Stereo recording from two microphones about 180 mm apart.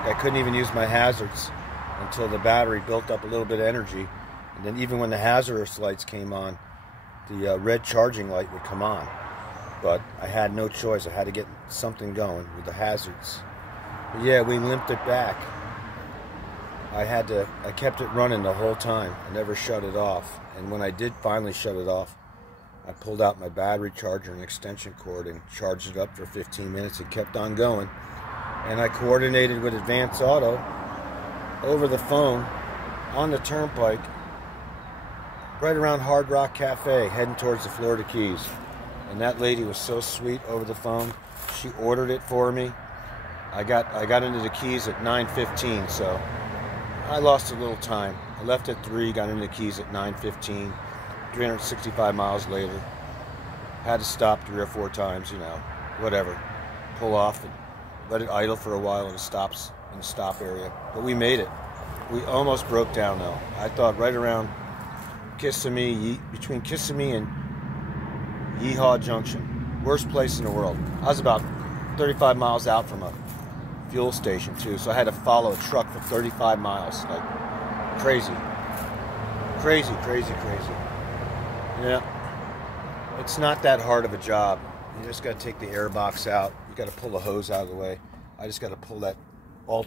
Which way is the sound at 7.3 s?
25° left (ahead or behind).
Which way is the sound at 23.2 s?
25° left (ahead or behind).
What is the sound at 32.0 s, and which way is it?
Speech, 30° left (ahead or behind).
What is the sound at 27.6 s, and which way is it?
Speech, 35° left (ahead or behind).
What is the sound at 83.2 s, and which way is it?
Speech, centre (ahead or behind).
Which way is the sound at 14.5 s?
25° left (ahead or behind).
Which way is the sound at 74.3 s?
15° left (ahead or behind).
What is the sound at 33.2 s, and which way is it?
Speech, 10° left (ahead or behind).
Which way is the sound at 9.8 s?
25° left (ahead or behind).